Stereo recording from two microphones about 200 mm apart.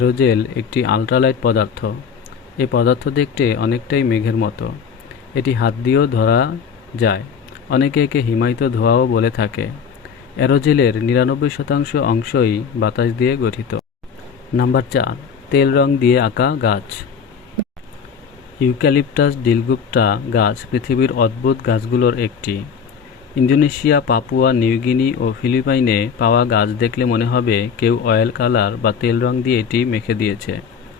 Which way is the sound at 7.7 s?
60° left (ahead or behind).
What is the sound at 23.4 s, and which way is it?
Speech, 50° left (ahead or behind).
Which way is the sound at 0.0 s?
55° left (ahead or behind).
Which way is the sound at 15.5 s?
50° left (ahead or behind).